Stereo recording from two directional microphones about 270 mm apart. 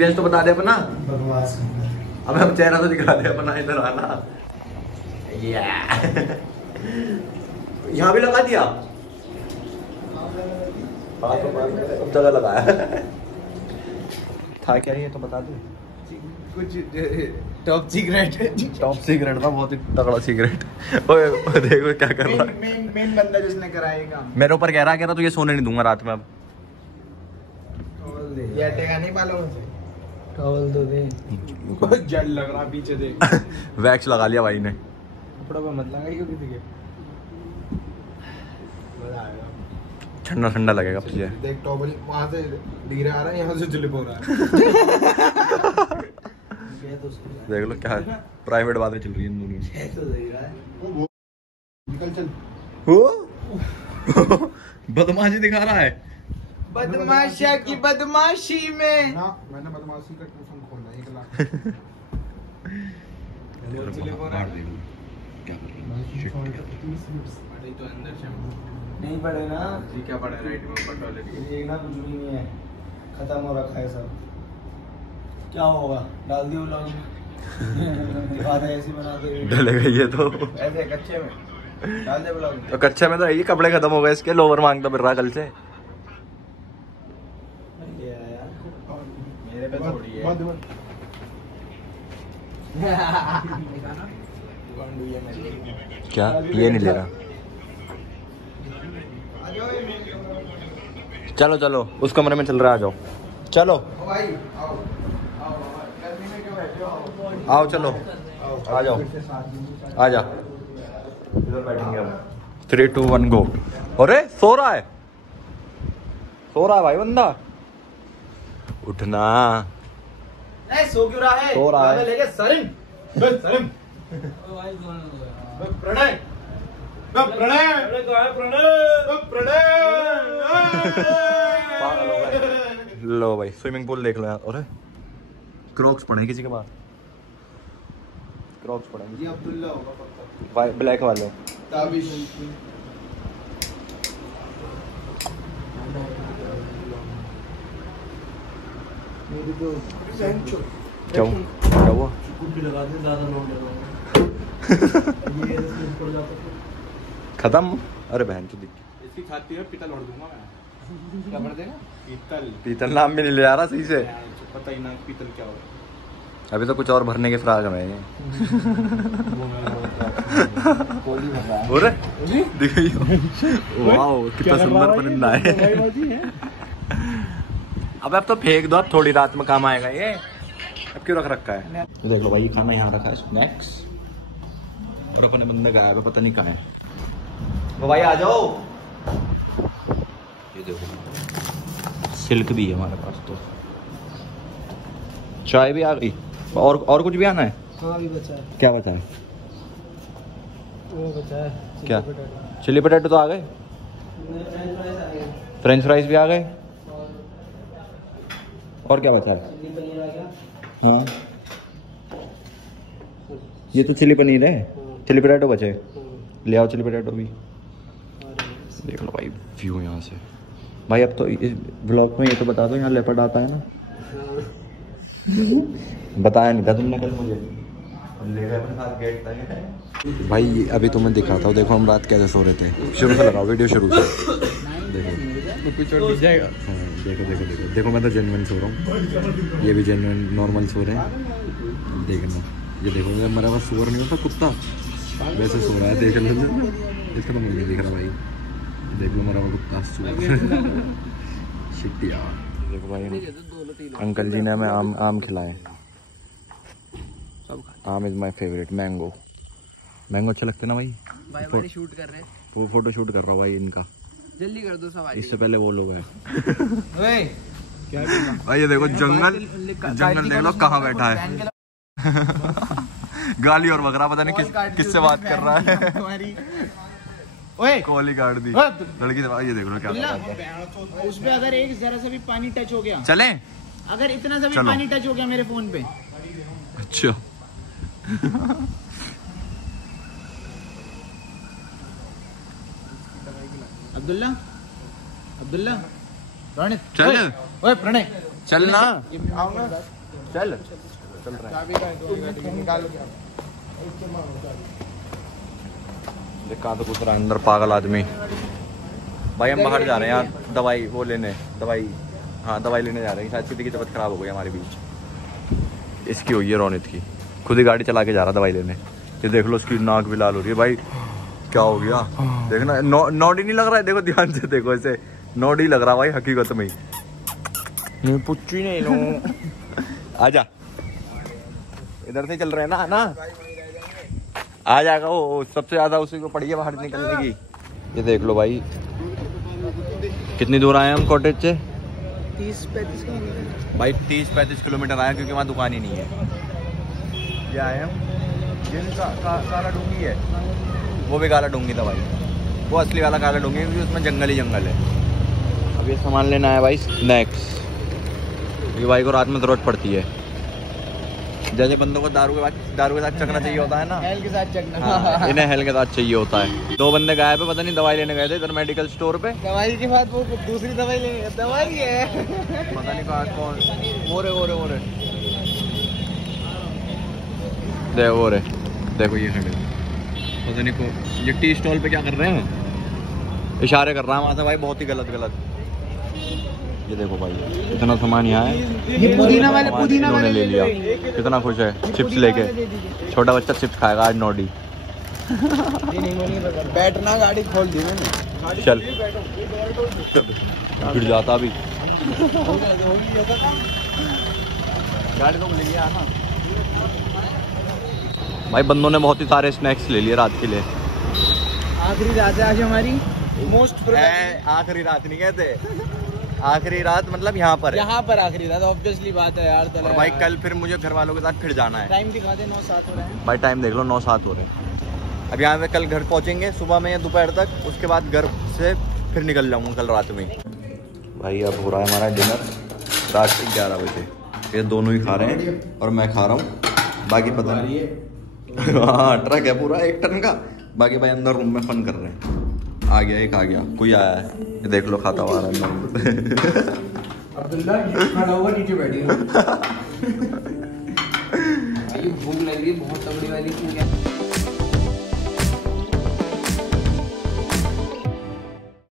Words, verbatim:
तो बता दे अपना। अब हम चेहरा तो दिखा दे अपना, इधर आना। यहाँ भी लगा दिया, सब जगह लगाया था। क्या ये तो बता दो कुछ। टॉप सीक्रेट टॉप सीक्रेट था, बहुत ही तगड़ा सीक्रेट। ओए देखो क्या कर रहा है मेन मेन बंदा जिसने कराया ये काम। मेरे ऊपर कह रहा कह रहा तो ये सोने नहीं दूंगा रात में। अब ये हटेगा नहीं बालों से। टॉवल दो दे। जल लग रहा पीछे देख। वैक्स लगा लिया भाई ने। कपड़ा पे मत लगाइए किसी के, मजा आएगा। ठंडा ठंडा लगेगा तुझे। देख टॉवल वहां से गिर आ रहा है, यहाँ से स्लिप हो रहा है। देख लो क्या प्राइवेट बातें चल रही है इन दोनों। निकल चल। हो बदमाशी दिखा रहा है। बदमाशिया की बदमाशी में ना, मैंने बदमाशी का ट्यूशन खोला एक लाख। क्या कर तो अंदर से नहीं पड़े ना जी। क्या पड़े राइट में पटोले ये ना, कुछ भी नहीं है, खत्म हो रखा है सब। क्या होगा डाल दियो लॉग में। आधा ऐसे बना दे डलेगा ये तो ऐसे कच्चे में डाल दे ब्लॉग। तो कच्चे में तो ये कपड़े खत्म हो गए इसके। लोवर मांगता फिर रहा कल से। मेरे पे थोड़ी है। क्या ये नहीं ले रहा। चलो चलो उस कमरे में चल रहा है, आ जाओ। चलो भाई आओ आओ, गर्मी में क्यों बैठे हो? आओ चलो आ जाओ, आ जा। इधर बैठेंगे अब। Three to one go. अरे सो रहा है, सो रहा है भाई बंदा। उठना। नहीं सो क्यों रहा है? सो रहा है। लेके सरिन सरिन प्रणय प्रणय प्रणय। लो भाई स्विमिंग पूल देख लो यार। अरे क्रॉक्स पड़े किसी के पास? क्रॉक्स पड़े जी अब्दुल्ला होगा पक्का। भाई ब्लैक वाले ताबिश। क्या क्या हुआ? लगा दे ज्यादा लोग खत्म। अरे बहन तो दिख इसकी खाती है। पीतल और दूंगा मैं। क्या भर देगा? पीतल। पीतल नाम भी नहीं ले आ रहा सही से। पता ही ना पीतल क्या होगा। अभी तो कुछ और भरने के फ्राग में है। वाओ कितना सुंदर परिंदा है। अब अब तो फेंक दो, अब थोड़ी रात में काम आएगा ये। अब क्यों रख रखा है? देख लो भाई खाना यहाँ रखा है, स्नैक्स। और अपने बंदे गायब है, पता नहीं कहाँ है वो। भाई आ जाओ। ये देखो सिल्क भी है हमारे पास। तो चाय भी आ गई। और और कुछ भी आना है? हाँ भी बचा है। क्या बचा है? वो बचा है क्या? चिली पटेटो तो आ गए। फ्रेंच फ्राइज भी आ गए। और क्या बचा है? हाँ ये तो चिली पनीर है। चिली पटेटो बचे, ले आओ चिली पटेटो भी। देख लो भाई व्यू यहाँ से। भाई अब तो इस ब्लॉग में ये तो बता दो यहाँ लेपर्ड आता है ना। बताया नहीं था तुमने कल मुझे। ले गए अपने साथ गेट तक। भाई अभी तो मैं दिखाता हूँ, देखो हम रात कैसे सो रहे थे। शुरू से लगाओ वीडियो, शुरू से देखो कुछ और जाएगा। हाँ देखो देखो देखो देखो मैं तो जेन्युइन सो रहा हूँ, ये भी जेन्युइन नॉर्मल सो रहे हैं। देखना ये देखो, मेरा पास सुअर नहीं होता कुत्ता वैसे सो रहा है, देख लो इसका तो मुझे नहीं दिख रहा भाई। देख लो मेरा कुत्ता सुअर शिट यार। देखो भाई अंकल जी ने हमें आम आम खिलाए। आम is my favourite, mango mango अच्छे लगते ना भाई। भाई हमारी शूट कर रहे हैं, वो फोटो शूट कर रहा हूँ भाई इनका, जल्दी कर दो सवारी, इससे पहले वो लोग हैं। क्या भाई ये देखो जंगल जंगल देख लो कहाँ बैठा है। गाली और बकरा पता नहीं किस किससे बात कर रहा है। ओए कॉली काट दी लड़की से। ये देख लो क्या उसपे अगर एक जरा सा भी पानी टच हो गया, चले अगर इतना सा भी पानी टच हो गया मेरे फोन पे। अच्छा अब्दुल्ला अब्दुल्ला प्रणय चल, ओए प्रणय चल ना, चल चल रहा है। देखा तो कुछ अंदर पागल आदमी। भाई हम बाहर जा रहे हैं यार, दवाई वो लेने, दवाई हाँ दवाई लेने जा रहे हैं। शायद किसी की तबीयत खराब हो गई हमारे बीच। इसकी हुई है रोनित की, खुद ही गाड़ी चला के जा रहा दवाई लेने। ये देख लो उसकी नाक भी लाल हो रही है भाई, क्या हो गया देखना। नौ, नौडी नहीं लग रहा है, देखो ध्यान से देखो, ऐसे नौडी लग रहा भाई हकीकत में ही। पुच्ची नहीं लो आजा, इधर से चल रहे हैं ना ना आ जाएगा वो, सबसे ज्यादा उसी को पड़ी है बाहर निकलने की। ये देख लो भाई कितनी दूर आए हम कॉटेज से, तीस पैंतीस किलोमीटर भाई, तीस पैंतीस किलोमीटर आया क्योंकि वहाँ दुकान ही नहीं है। ये आए हम, ये का, का, काला डूंगी है, वो भी काला डूंगी था भाई, वो असली वाला काला डूंगी क्योंकि उसमें जंगल ही जंगल है। अब ये सामान लेना है भाई स्नैक्स, ये भाई को रात में जरूरत पड़ती है। जैसे बंदों को दारू के बाद दारू के साथ चखना चाहिए होता है ना, हेल के साथ चखना, हाँ, इन्हें हेल के साथ चाहिए होता है। दो बंदे गायब है, पता नहीं दवाई लेने गए थे इधर मेडिकल स्टोर पे। दवाई के बाद वो दूसरी दवाई लेने, दवाई है पता नहीं कहाँ कौन, वो रे वो रे वो रे दे वो रे देखो ये खड़े, पता नहीं को ये टी स्टॉल पे क्या कर रहे हैं, इशारे कर रहा है वहाँ से भाई, बहुत ही गलत गलत। ये देखो भाई इतना सामान यहाँ है, ये पुदीना वाले पुदीना वाले ले लिया, कितना खुश है चिप्स लेके। छोटा बच्चा चिप्स खाएगा आज नौडी। बैठना गाड़ी खोल दी मैंने, चल गिर जाता अभी गाड़ी तो ले गया ना भाई। बंदों ने बहुत ही सारे स्नैक्स ले लिए रात के लिए। आखिरी रात है आज हमारी, मोस्ट आखिरी रात नहीं कहते, आखिरी रात मतलब यहाँ पर यहाँ पर आखिरी रात ऑब्वियसली बात है यार। और भाई कल फिर मुझे घर वालों के साथ फिर जाना है। टाइम दिखा दे, नौ सात हो रहे हैं भाई, टाइम देख लो नौ सात हो रहे हैं। अब यहाँ पे कल घर पहुँचेंगे सुबह में या दोपहर तक, उसके बाद घर से फिर निकल जाऊँगा कल रात में भाई। अब हो रहा है हमारा डिनर रात के ग्यारह बजे, ये दोनों ही खा रहे हैं और मैं खा रहा हूँ, बाकी पता नहीं है। हाँ ट्रक है पूरा एक टन का, बाकी भाई अंदर रूम में फन कर रहे हैं। आ गया एक आ गया, कोई आया है, ये देख लो खाता हुआ रहा है। अब्दुल्ला खड़ा हुआ नीचे बैठी है भाई, भूख लग रही है बहुत तगड़ी वाली। क्या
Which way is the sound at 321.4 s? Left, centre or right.
Centre.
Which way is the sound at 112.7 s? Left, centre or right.
Centre.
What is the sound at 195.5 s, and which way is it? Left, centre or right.
A man's voice, centre.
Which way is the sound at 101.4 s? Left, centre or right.
Centre.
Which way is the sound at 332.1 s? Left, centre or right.
Centre.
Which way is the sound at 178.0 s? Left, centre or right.
Centre.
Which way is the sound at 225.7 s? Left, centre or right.
Centre.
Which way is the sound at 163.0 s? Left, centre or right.
Centre.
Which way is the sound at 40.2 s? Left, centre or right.
Centre.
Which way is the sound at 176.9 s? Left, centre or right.
Centre.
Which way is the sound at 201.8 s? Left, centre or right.
Centre.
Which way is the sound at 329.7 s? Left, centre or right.
Left.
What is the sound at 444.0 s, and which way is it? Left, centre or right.
A man's voice, left.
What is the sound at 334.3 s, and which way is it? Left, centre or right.
Speech, centre.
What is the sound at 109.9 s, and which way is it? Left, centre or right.
A man's voice, centre.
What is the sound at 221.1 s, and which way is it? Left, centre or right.
A man's voice, left.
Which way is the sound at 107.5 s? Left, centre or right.
Centre.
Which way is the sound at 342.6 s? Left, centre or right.
Centre.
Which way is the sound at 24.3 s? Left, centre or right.
Centre.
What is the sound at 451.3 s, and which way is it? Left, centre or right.
Cough, centre.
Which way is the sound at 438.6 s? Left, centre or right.
Centre.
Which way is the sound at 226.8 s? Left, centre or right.
Centre.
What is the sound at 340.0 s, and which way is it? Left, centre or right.
Speech, centre.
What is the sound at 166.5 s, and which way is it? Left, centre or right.
A man's voice, centre.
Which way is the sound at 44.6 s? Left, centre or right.
Left.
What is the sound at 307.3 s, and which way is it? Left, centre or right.
Speech, centre.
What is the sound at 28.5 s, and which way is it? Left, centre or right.
A man's voice, right.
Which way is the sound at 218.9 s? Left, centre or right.
Centre.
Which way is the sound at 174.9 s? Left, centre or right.
Left.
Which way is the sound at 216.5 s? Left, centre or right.
Centre.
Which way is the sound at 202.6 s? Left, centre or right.
Centre.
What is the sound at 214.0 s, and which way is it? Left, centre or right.
A man's voice, left.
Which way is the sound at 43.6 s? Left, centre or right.
Centre.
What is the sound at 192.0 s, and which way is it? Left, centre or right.
Speech, centre.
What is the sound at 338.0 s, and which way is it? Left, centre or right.
Speech, centre.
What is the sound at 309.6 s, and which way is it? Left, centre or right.
Speech, centre.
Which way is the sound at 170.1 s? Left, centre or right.
Centre.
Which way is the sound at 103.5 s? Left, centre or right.
Centre.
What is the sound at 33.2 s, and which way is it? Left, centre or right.
A man's voice, centre.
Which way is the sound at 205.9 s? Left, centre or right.
Left.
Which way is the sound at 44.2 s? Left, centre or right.
Centre.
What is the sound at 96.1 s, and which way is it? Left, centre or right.
A man's voice, centre.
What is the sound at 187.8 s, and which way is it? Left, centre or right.
A man's voice, centre.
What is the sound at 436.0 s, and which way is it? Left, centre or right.
A man's voice, centre.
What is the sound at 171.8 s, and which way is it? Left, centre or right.
A man's voice, centre.